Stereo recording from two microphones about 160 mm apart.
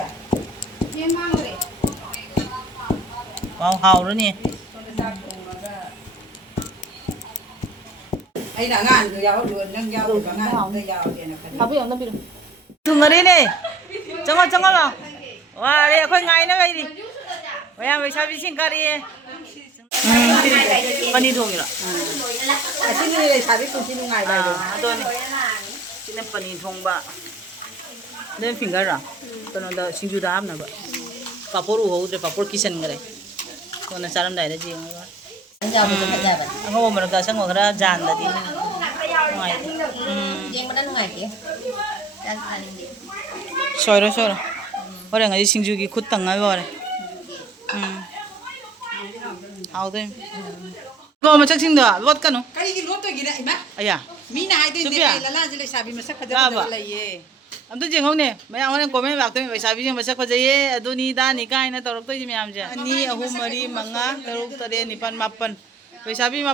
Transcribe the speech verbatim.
เบาเห่าแล้วนี่ไอ้หน้างานยาวเดือนยังยาวกว่างานยาวเนี่ยนะเอาไปเอาน้ำไปดูถึงอะไรนี่จังหวะจังหวะเราว้าเรียกคนไงนะไงดิว่ายังไม่ใช่พิชิตการีอืมวันนี้ถูกอยู่หรอที่นี่เลยใช้พิชิตที่นี่ไงไปดูตัวนี้ที่นั่นปนิทงบะเล่นฟิงเกอร์อ่ะตัวนั้นตัวชิงจูดามนะบะปะปูรู้เขาจะปะปูคิชเชนกันเลยตัวนั้นสารมได้เลยจริงอ่ะaku mau berangkat sang orang jalan tadi. Yang mana nungai dia? Jalan ini. Sore sore. Orang ngaji singju ki khut tengah boleh. Hmm. Awal tu. Kau macam sing tu, buat kan? Kali ini lot tu gila, iba? Ayah. Mina itu ini lala jadi sabi masak pada pada lagi. Am tu jengok ni, macam orang komen waktu ni sabi je masak pada ye, aduh ni dah nikah ini teruk tu je macam je. Ni aku mari manga teruk tadi ni pan mapan. Sabi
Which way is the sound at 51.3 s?
5° left (ahead or behind).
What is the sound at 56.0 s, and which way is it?
A man's voice, 20° left (ahead or behind).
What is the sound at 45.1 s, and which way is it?
Speech, 5° left (ahead or behind).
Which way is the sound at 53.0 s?
90° left.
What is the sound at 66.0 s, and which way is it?
Speech, 5° left (ahead or behind).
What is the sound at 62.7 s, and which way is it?
A man's voice, 20° left (ahead or behind).